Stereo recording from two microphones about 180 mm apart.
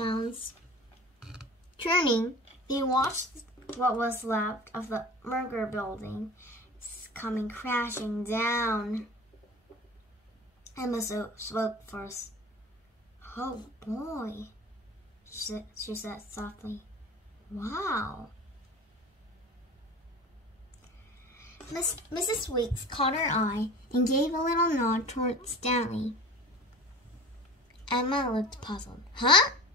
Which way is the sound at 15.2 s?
15° left (ahead or behind).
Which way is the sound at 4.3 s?
15° left (ahead or behind).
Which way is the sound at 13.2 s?
15° left (ahead or behind).